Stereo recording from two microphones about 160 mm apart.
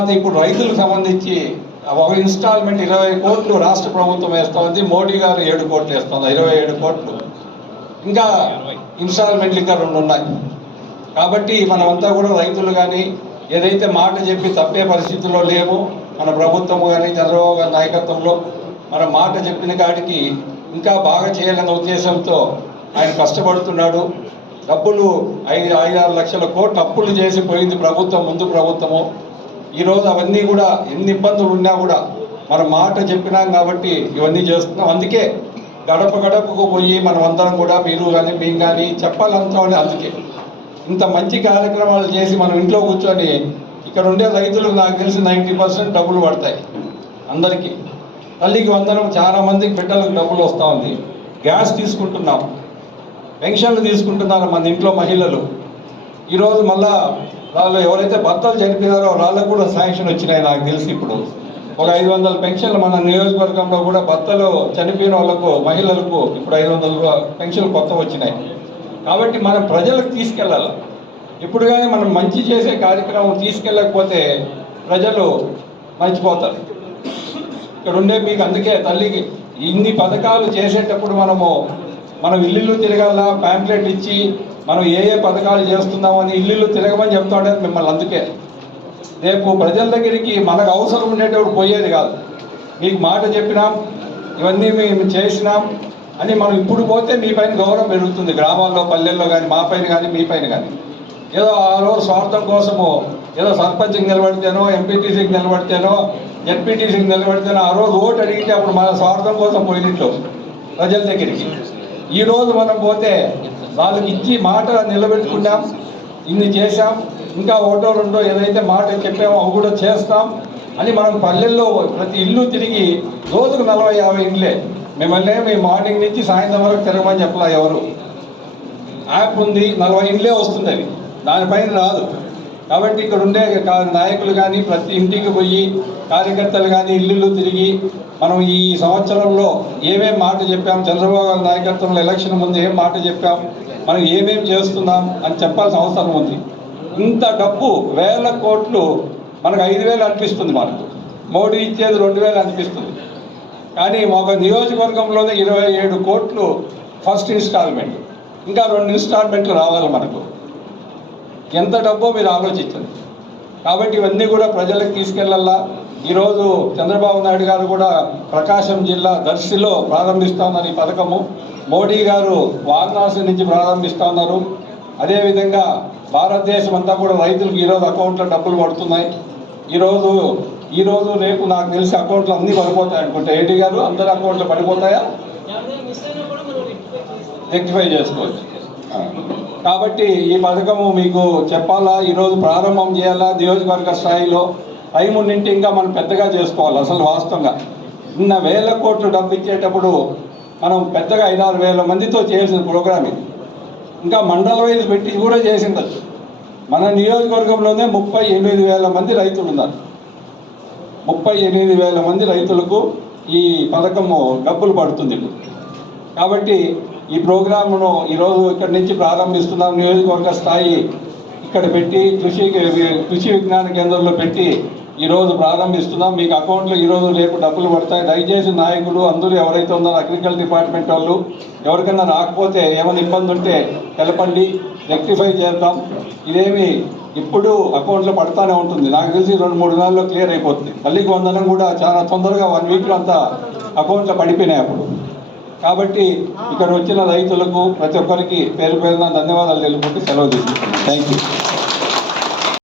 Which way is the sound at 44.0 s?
50° right (ahead or behind).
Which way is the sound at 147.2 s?
45° right (ahead or behind).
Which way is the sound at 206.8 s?
40° right (ahead or behind).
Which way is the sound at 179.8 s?
40° right (ahead or behind).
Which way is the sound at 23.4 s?
45° right (ahead or behind).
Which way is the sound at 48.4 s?
50° right (ahead or behind).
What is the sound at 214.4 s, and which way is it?
A man's voice, 40° right (ahead or behind).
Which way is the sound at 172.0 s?
40° right (ahead or behind).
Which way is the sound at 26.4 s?
50° right (ahead or behind).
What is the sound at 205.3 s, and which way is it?
A man's voice, 15° right (ahead or behind).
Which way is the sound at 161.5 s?
40° right (ahead or behind).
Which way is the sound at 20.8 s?
50° right (ahead or behind).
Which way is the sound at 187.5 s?
40° right (ahead or behind).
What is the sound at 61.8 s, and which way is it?
A man's voice, 45° right (ahead or behind).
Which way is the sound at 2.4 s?
50° right (ahead or behind).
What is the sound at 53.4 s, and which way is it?
A man's voice, 50° right (ahead or behind).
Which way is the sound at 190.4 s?
40° right (ahead or behind).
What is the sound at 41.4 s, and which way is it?
A man's voice, 50° right (ahead or behind).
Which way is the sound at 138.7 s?
45° right (ahead or behind).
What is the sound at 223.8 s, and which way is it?
A man's voice, 45° right (ahead or behind).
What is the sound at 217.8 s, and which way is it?
A man's voice, 40° right (ahead or behind).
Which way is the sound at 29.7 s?
45° right (ahead or behind).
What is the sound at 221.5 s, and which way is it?
A man's voice, 40° right (ahead or behind).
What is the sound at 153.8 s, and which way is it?
A man's voice, 40° right (ahead or behind).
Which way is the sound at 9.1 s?
50° right (ahead or behind).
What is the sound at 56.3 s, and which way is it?
A man's voice, 50° right (ahead or behind).